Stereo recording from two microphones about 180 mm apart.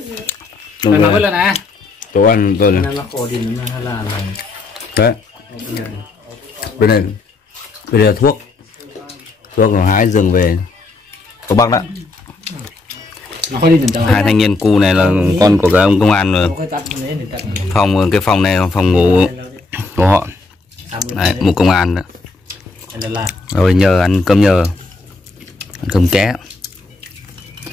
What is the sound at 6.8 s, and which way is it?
Speech, 60° left (ahead or behind).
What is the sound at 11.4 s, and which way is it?
Speech, 20° left (ahead or behind).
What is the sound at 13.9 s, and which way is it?
Speech, centre (ahead or behind).